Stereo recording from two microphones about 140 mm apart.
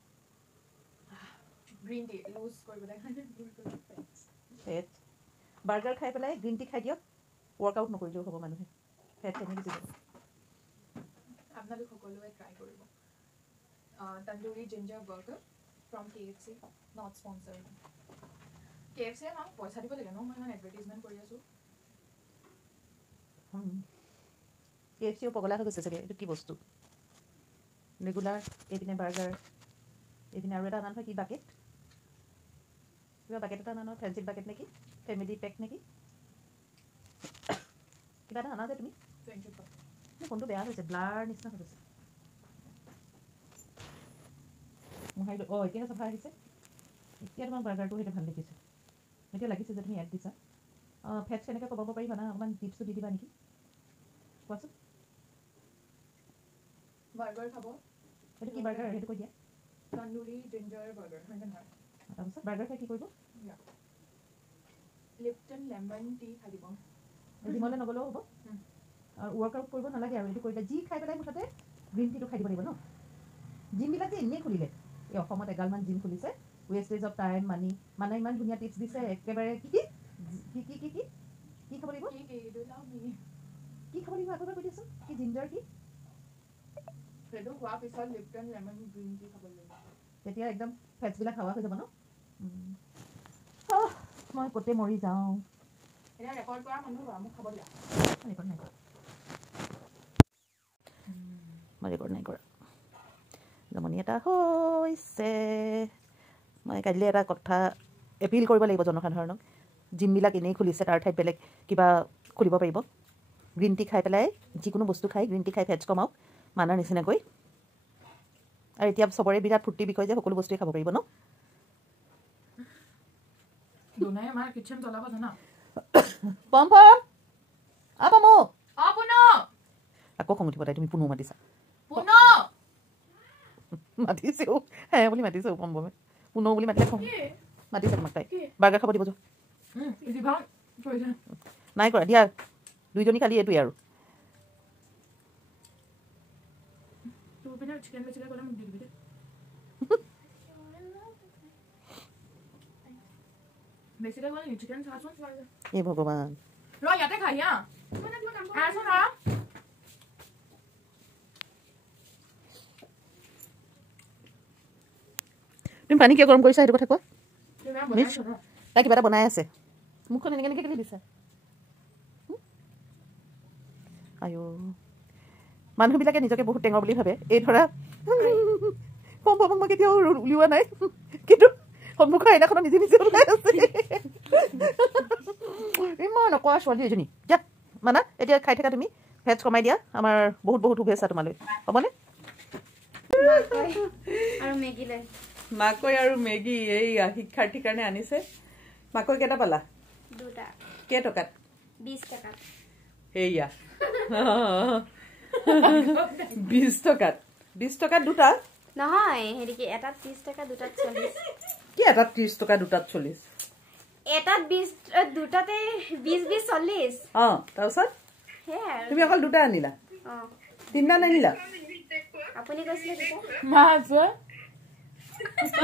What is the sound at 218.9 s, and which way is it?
Speech, 20° left (ahead or behind).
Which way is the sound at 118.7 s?
10° right (ahead or behind).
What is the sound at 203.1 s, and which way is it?
Carnatic music, 5° left (ahead or behind).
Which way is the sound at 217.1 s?
15° left (ahead or behind).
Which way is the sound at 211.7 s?
25° left (ahead or behind).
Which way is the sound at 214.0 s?
10° right (ahead or behind).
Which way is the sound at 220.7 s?
25° left (ahead or behind).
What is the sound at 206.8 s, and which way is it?
Speech, 10° left (ahead or behind).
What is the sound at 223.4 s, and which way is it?
A woman's voice, 55° right (ahead or behind).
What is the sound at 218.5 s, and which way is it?
Speech, 5° right (ahead or behind).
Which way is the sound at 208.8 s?
Centre (ahead or behind).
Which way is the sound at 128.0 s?
25° right (ahead or behind).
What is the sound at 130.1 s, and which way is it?
Speech, 5° right (ahead or behind).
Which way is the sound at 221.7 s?
90° right.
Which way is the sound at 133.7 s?
10° right (ahead or behind).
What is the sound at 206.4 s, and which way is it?
Carnatic music, 10° left (ahead or behind).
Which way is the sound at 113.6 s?
10° right (ahead or behind).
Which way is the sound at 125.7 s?
30° right (ahead or behind).